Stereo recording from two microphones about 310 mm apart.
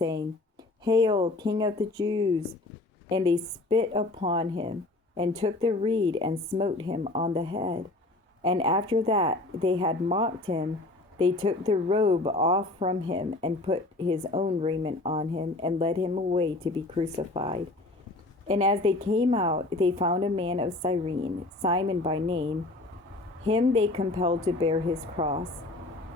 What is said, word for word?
saying, Hail, King of the Jews! And they spit upon him, and took the reed, and smote him on the head. And after that they had mocked him, they took the robe off from him, and put his own raiment on him, and led him away to be crucified. And as they came out, they found a man of Cyrene, Simon by name. Him they compelled to bear his cross.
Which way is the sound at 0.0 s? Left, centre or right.
Centre.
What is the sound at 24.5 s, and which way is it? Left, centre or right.
A woman's voice, centre.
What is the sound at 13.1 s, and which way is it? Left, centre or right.
Speech, centre.